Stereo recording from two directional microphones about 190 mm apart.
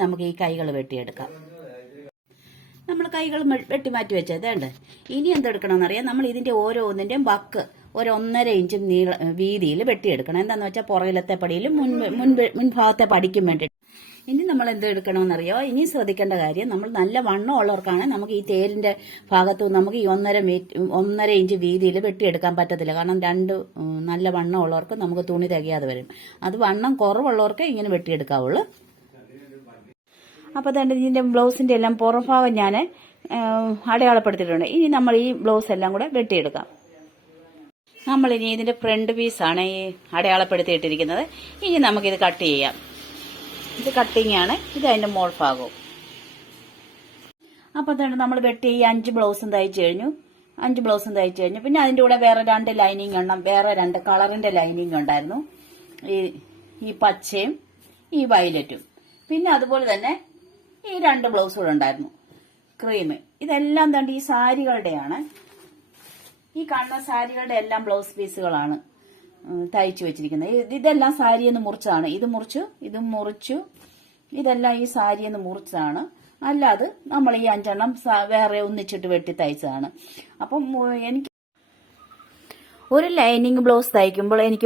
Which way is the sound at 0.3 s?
35° right (ahead or behind).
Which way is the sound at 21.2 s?
30° right (ahead or behind).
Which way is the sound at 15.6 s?
35° right (ahead or behind).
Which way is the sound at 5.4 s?
40° right (ahead or behind).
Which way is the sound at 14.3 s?
45° right (ahead or behind).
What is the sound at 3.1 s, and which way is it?
A woman's voice, 30° right (ahead or behind).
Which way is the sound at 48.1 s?
35° right (ahead or behind).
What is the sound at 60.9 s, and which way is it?
A woman's voice, 35° right (ahead or behind).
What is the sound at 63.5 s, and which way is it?
A woman's voice, 40° right (ahead or behind).